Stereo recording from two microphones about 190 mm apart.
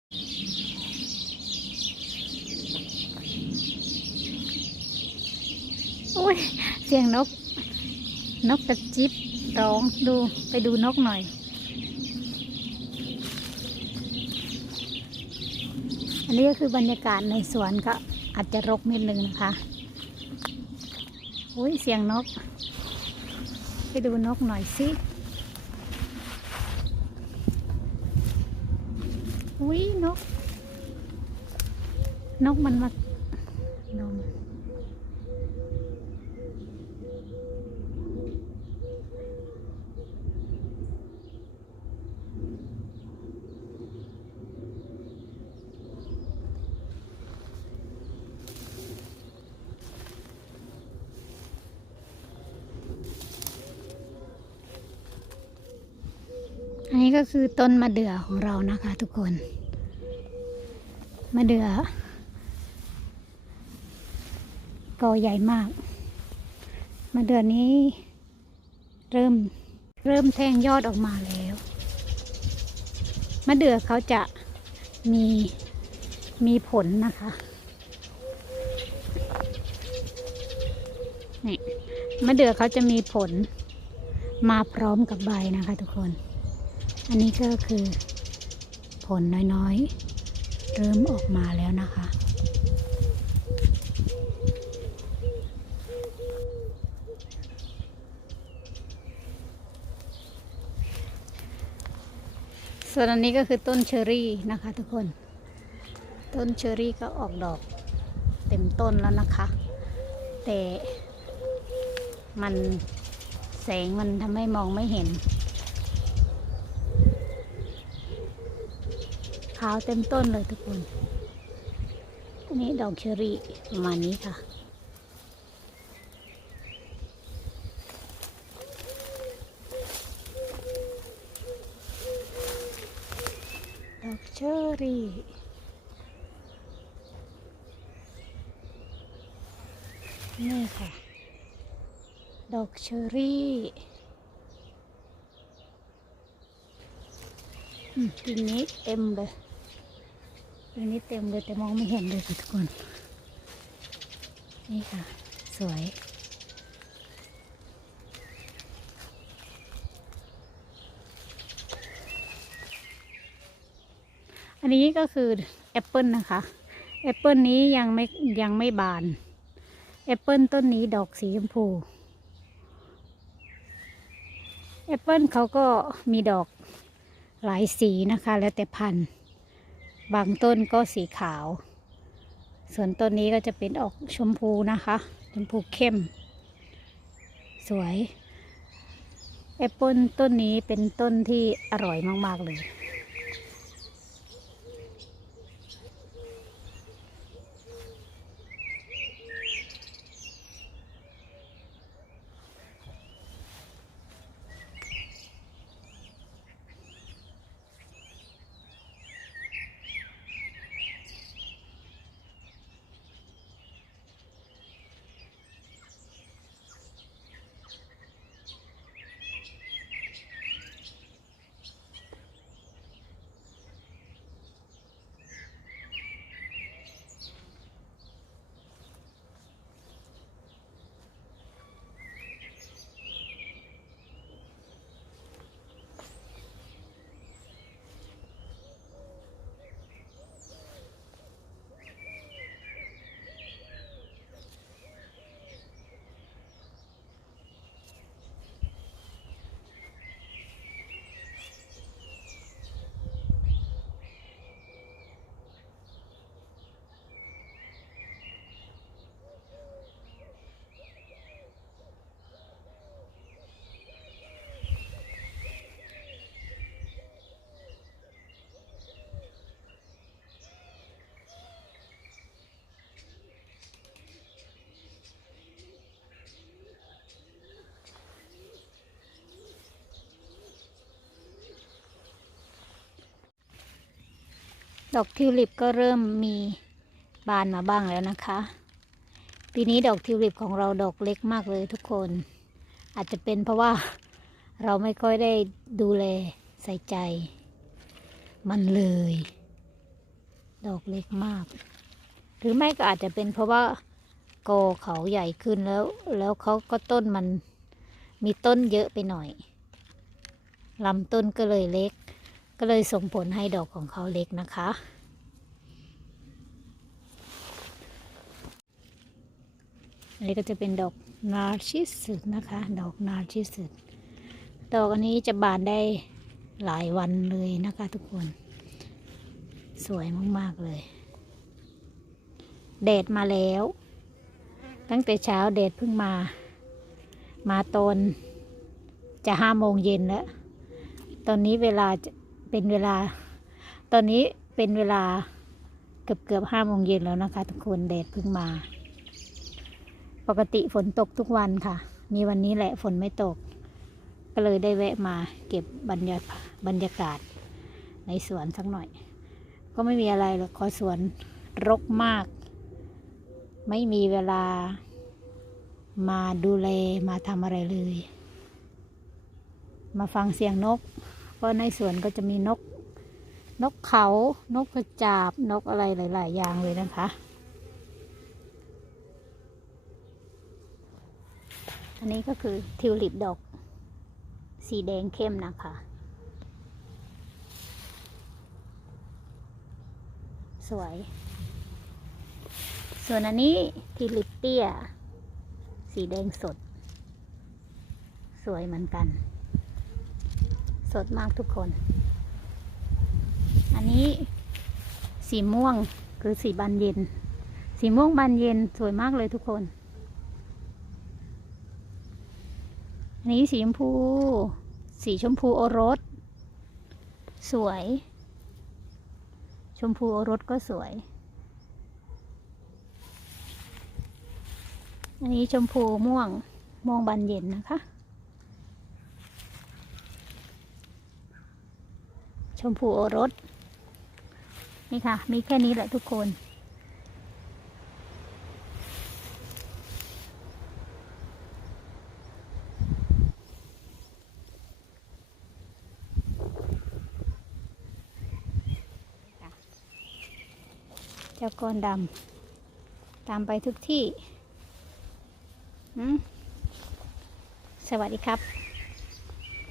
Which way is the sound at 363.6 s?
Centre (ahead or behind).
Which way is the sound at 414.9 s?
5° right (ahead or behind).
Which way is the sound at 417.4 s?
Centre (ahead or behind).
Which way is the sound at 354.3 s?
10° right (ahead or behind).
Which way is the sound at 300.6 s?
5° right (ahead or behind).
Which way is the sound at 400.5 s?
10° right (ahead or behind).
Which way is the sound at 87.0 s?
5° left (ahead or behind).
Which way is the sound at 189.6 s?
10° right (ahead or behind).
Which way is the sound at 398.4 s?
10° right (ahead or behind).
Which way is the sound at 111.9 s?
Centre (ahead or behind).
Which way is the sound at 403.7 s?
5° right (ahead or behind).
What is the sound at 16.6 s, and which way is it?
Speech, 10° right (ahead or behind).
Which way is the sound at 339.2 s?
5° right (ahead or behind).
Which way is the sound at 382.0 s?
10° right (ahead or behind).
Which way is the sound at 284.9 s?
5° right (ahead or behind).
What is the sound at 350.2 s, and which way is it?
A woman's voice, 10° right (ahead or behind).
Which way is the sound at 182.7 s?
Centre (ahead or behind).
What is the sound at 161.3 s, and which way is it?
Bird, 10° left (ahead or behind).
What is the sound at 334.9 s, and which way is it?
A woman's voice, 5° right (ahead or behind).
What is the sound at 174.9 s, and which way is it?
A woman's voice, 10° right (ahead or behind).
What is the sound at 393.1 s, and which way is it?
Speech, 5° right (ahead or behind).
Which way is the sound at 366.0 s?
5° left (ahead or behind).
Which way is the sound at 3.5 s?
10° right (ahead or behind).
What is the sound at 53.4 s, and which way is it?
Bird, 20° right (ahead or behind).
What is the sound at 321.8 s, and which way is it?
A woman's voice, centre (ahead or behind).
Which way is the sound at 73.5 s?
5° right (ahead or behind).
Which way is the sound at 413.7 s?
10° right (ahead or behind).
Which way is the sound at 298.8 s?
5° right (ahead or behind).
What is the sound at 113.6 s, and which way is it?
Speech, 5° right (ahead or behind).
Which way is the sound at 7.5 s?
15° right (ahead or behind).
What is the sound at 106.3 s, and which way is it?
Speech, centre (ahead or behind).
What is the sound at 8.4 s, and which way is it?
Speech, 20° right (ahead or behind).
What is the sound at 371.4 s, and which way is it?
A woman's voice, 15° right (ahead or behind).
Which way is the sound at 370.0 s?
10° right (ahead or behind).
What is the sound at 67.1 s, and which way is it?
A woman's voice, 10° right (ahead or behind).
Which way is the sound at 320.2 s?
Centre (ahead or behind).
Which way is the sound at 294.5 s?
5° right (ahead or behind).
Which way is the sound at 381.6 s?
10° left (ahead or behind).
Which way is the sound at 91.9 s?
Centre (ahead or behind).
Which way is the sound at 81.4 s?
Centre (ahead or behind).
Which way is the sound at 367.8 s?
5° right (ahead or behind).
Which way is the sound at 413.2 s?
10° right (ahead or behind).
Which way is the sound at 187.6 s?
Centre (ahead or behind).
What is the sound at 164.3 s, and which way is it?
Speech, 5° right (ahead or behind).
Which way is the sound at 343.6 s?
10° right (ahead or behind).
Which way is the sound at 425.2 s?
5° right (ahead or behind).